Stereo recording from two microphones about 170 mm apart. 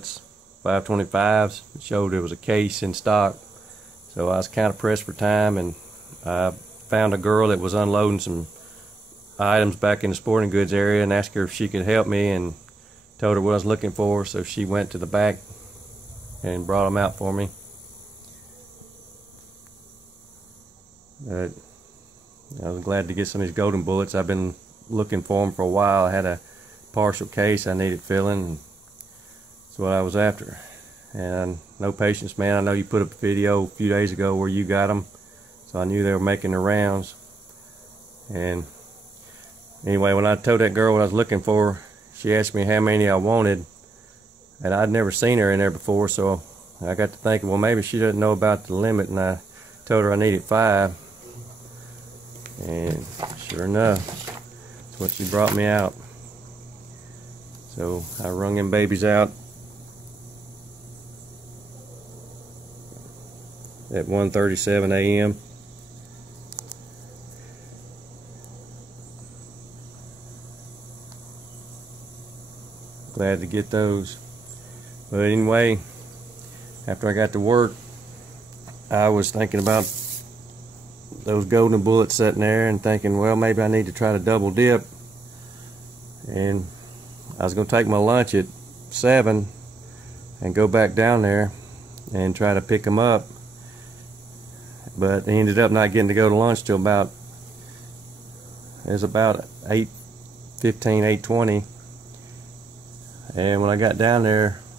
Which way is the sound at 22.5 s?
15° right (ahead or behind).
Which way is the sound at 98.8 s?
25° right (ahead or behind).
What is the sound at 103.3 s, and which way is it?
Speech, 25° right (ahead or behind).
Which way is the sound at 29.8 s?
10° right (ahead or behind).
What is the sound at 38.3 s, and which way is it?
Speech, 15° right (ahead or behind).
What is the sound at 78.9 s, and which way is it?
Speech, 15° right (ahead or behind).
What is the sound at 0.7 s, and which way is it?
Speech, 5° right (ahead or behind).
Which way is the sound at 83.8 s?
15° right (ahead or behind).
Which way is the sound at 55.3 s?
10° right (ahead or behind).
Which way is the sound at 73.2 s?
15° right (ahead or behind).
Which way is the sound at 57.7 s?
10° right (ahead or behind).